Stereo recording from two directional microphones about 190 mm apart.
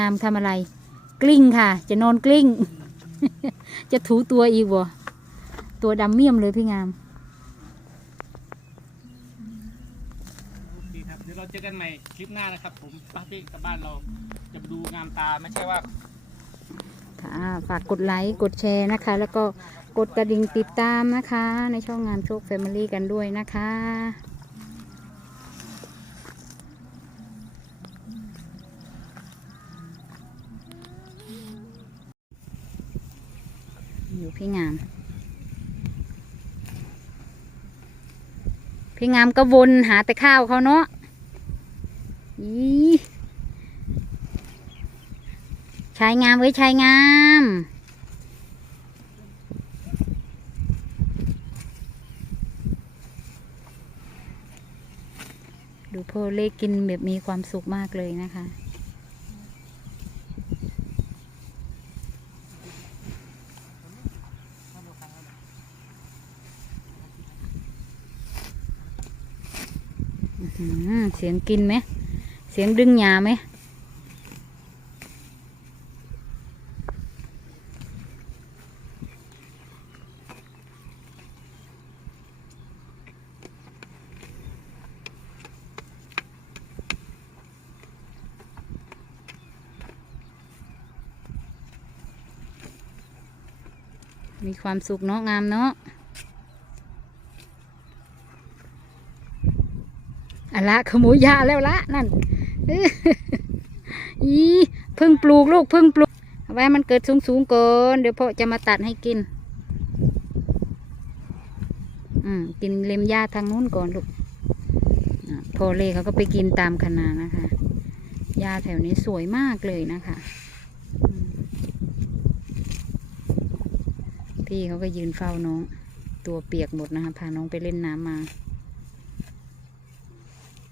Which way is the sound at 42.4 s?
5° right (ahead or behind).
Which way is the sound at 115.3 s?
Centre (ahead or behind).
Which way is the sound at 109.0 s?
Centre (ahead or behind).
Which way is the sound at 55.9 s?
Centre (ahead or behind).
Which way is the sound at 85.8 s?
25° right (ahead or behind).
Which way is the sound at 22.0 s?
20° left (ahead or behind).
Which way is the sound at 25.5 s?
20° right (ahead or behind).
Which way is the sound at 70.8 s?
10° right (ahead or behind).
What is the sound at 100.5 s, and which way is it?
Speech, 5° right (ahead or behind).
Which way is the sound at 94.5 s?
Centre (ahead or behind).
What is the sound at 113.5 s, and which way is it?
Speech, 20° left (ahead or behind).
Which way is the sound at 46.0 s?
10° right (ahead or behind).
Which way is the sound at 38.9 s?
5° right (ahead or behind).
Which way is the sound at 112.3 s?
5° right (ahead or behind).